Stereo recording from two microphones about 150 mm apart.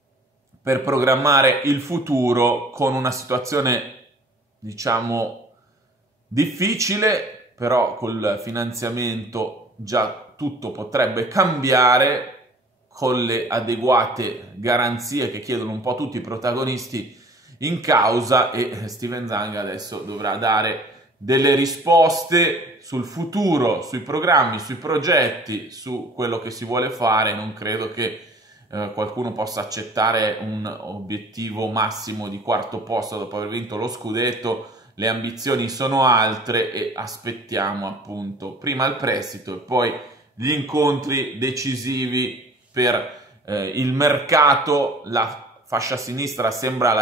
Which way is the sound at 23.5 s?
25° right (ahead or behind).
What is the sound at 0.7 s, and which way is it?
Speech, 20° right (ahead or behind).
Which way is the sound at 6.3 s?
20° right (ahead or behind).